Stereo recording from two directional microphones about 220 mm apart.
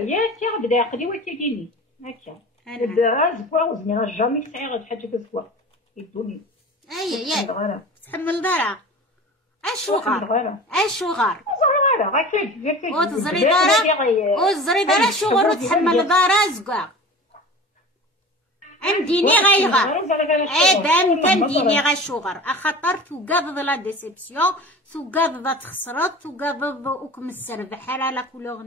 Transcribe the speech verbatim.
ياتي غبدا يقلي وتيديني هكا هذا زكوا وزميرا جامي سعي غاد حاجه كزكوا يدوني اي ياك تحمل دارا اش وغار اش وغار زغار غا كيف وتزري دارا وزري دارا شغل وتحمل دارا زكوا عنديني غيغار ادم تنديني غشوغر اخطر توقاض لا ديسيبسيون توقاض تخسرت توقاض وكم السرب حاله كل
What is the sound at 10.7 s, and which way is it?
A woman's voice, centre (ahead or behind).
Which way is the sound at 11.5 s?
35° left (ahead or behind).